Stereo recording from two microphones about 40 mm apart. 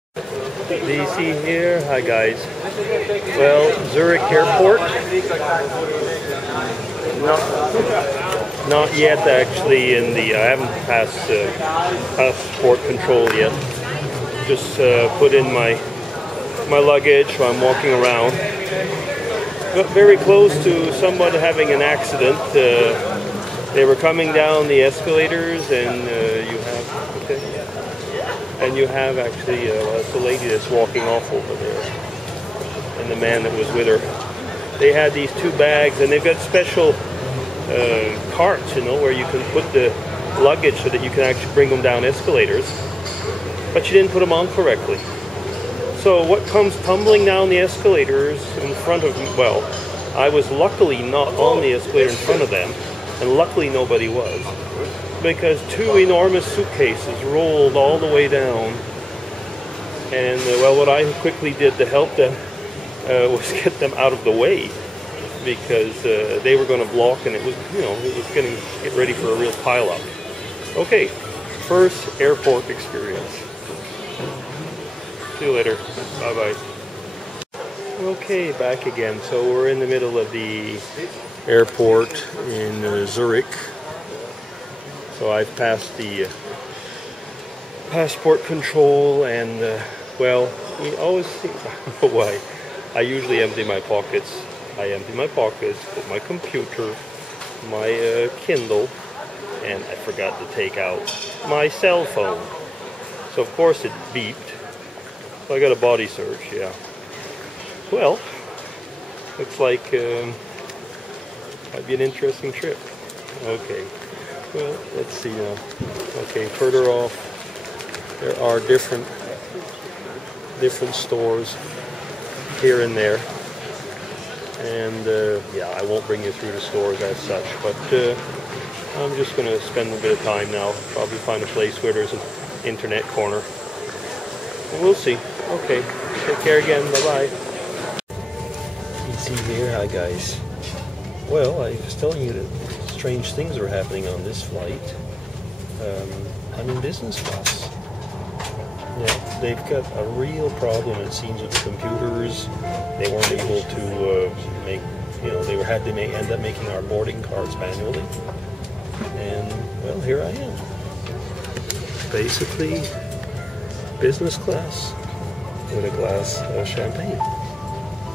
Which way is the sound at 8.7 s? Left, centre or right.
Right.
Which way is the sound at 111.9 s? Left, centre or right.
Centre.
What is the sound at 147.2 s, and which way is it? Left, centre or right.
Bird, centre.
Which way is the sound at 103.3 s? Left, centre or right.
Centre.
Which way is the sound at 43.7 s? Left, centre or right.
Centre.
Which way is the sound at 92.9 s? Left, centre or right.
Centre.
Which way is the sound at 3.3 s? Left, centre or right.
Centre.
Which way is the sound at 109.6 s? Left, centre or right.
Centre.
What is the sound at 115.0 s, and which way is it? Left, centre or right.
Speech, centre.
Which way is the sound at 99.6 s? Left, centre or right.
Centre.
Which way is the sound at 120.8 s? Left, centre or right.
Centre.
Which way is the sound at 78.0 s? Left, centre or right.
Centre.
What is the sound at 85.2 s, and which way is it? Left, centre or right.
Speech, centre.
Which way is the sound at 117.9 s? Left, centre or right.
Centre.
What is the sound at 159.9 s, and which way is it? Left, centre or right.
Speech, centre.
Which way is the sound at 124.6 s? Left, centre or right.
Centre.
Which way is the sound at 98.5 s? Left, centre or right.
Centre.